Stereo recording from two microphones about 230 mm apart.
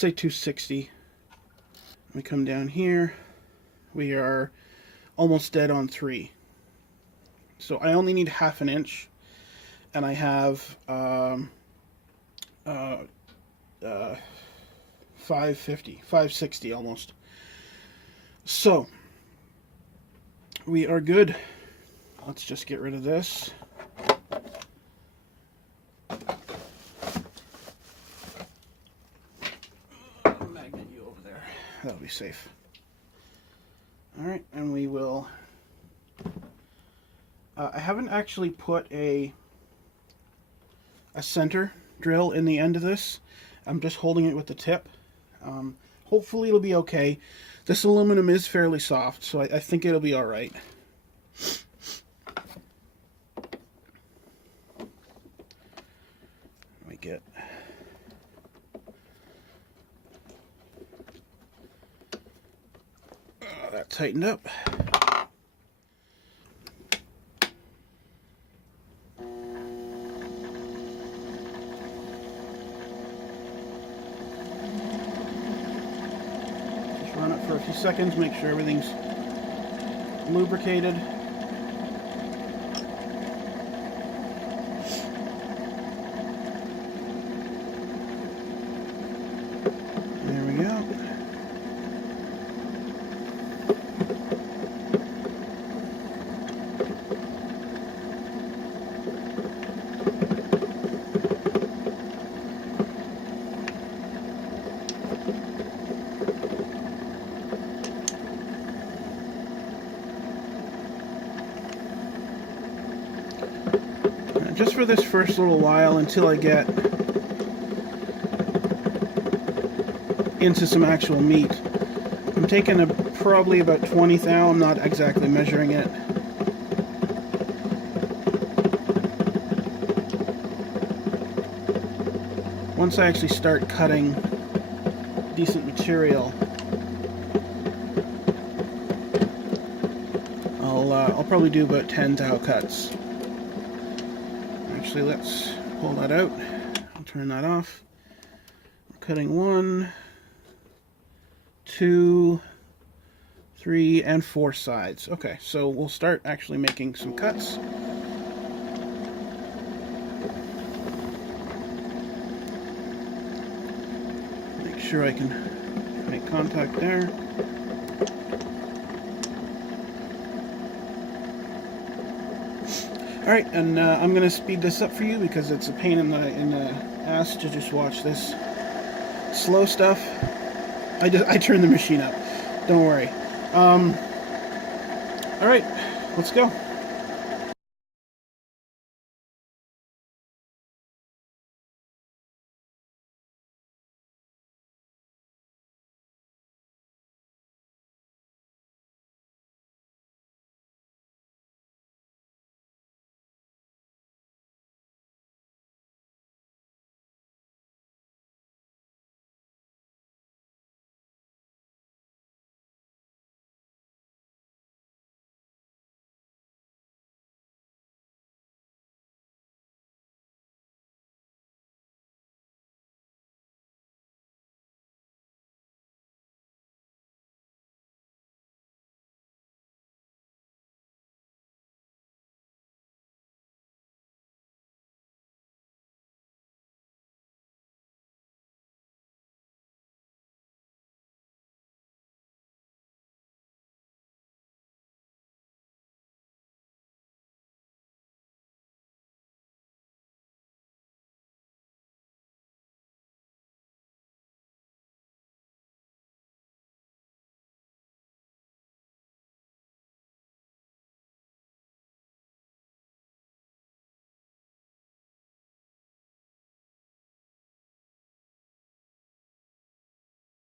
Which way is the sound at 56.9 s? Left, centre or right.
Right.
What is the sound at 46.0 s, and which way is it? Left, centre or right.
Speech, right.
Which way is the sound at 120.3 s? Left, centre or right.
Right.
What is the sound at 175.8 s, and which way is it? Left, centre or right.
Speech, right.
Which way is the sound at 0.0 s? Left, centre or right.
Right.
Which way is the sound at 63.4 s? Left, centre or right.
Right.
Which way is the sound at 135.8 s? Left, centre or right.
Right.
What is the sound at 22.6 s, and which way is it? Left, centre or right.
Speech, right.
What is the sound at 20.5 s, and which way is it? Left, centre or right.
Speech, right.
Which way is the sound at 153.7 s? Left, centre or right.
Right.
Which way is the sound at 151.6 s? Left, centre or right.
Right.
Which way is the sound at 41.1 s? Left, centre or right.
Right.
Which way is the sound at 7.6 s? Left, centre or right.
Right.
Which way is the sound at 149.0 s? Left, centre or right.
Right.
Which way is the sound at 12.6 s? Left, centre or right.
Right.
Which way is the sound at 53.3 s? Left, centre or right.
Centre.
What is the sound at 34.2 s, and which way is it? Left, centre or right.
Speech, right.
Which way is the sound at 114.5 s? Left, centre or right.
Right.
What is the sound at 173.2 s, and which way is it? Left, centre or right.
Speech, right.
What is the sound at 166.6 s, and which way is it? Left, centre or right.
Speech, right.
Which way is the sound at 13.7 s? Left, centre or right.
Right.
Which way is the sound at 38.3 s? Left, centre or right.
Right.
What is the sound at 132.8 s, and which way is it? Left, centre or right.
Speech, right.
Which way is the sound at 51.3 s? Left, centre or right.
Right.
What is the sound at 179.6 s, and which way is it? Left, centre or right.
Speech, right.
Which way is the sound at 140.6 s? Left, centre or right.
Right.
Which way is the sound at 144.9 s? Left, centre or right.
Right.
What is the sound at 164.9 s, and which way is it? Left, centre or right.
Speech, right.